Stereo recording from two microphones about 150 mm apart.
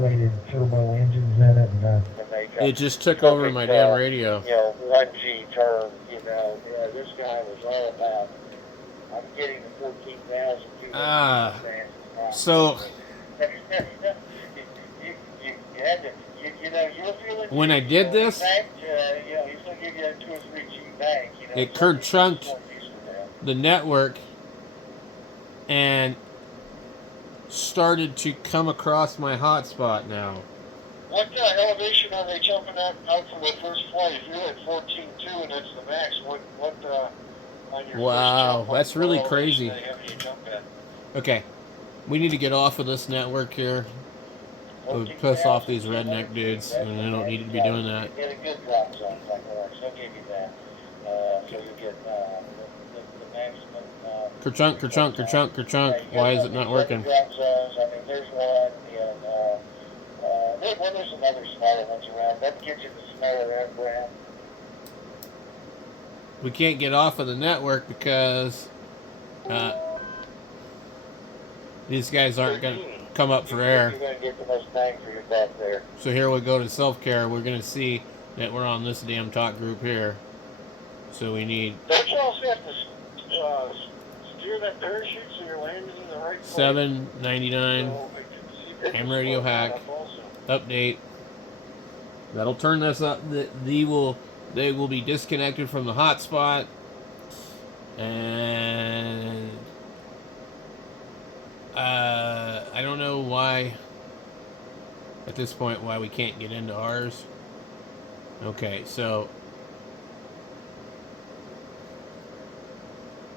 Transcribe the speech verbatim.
turbo engines in it, and uh, it just took over my damn radio. You know, one G turn. You know, yeah, this guy was all about. I'm getting the fourteen thousand. Ah, so. you, you, you had to, you, you know, you're feeling. When I did this. Back, uh, you know, he's gonna give you a two or three G back. You know, it Kurt chunked the network and started to come across my hotspot now. What uh, elevation are they jumping out, out from the first flight? If you're at fourteen point two and that's the max, what, what uh, on your wow, first jump, that's really crazy. They have you jump at? Okay, we need to get off of this network here. We'll piss off these redneck dudes, and they don't need to be doing that. Get a good drop zone, like ours. They'll give you that. Uh, so you get uh, the, the, the maximum. Uh, kerchunk, kerchunk, kerchunk, kerchunk. Why is it not working? Drop zones. I mean, there's one. And, uh, uh, there, well, there's some other smaller ones around. That gets you the smaller aircraft. We can't get off of the network because uh, these guys aren't going to come up for air. You're going to get the most bang for your buck there. So here we go to self-care. We're going to see that we're on this damn talk group here. So we need... Don't you also have to uh, steer that parachute so you're landing in the right place? seven ninety-nine. So, ham radio hack. Update. That'll turn this up. They will, they will be disconnected from the hotspot. And... Uh, I don't know why, at this point, why we can't get into ours. Okay, so...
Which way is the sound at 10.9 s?
30° left (ahead or behind).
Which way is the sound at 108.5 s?
40° left (ahead or behind).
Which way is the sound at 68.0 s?
45° left (ahead or behind).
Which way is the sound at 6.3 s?
30° left (ahead or behind).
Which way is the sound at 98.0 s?
35° left (ahead or behind).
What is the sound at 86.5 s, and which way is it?
Speech, 45° left (ahead or behind).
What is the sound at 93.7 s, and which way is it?
Speech, 55° left (ahead or behind).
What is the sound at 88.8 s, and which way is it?
Speech, 35° left (ahead or behind).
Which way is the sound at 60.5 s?
55° left (ahead or behind).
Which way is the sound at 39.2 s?
45° left (ahead or behind).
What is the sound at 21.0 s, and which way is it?
Speech, 60° left (ahead or behind).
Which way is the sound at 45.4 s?
45° left (ahead or behind).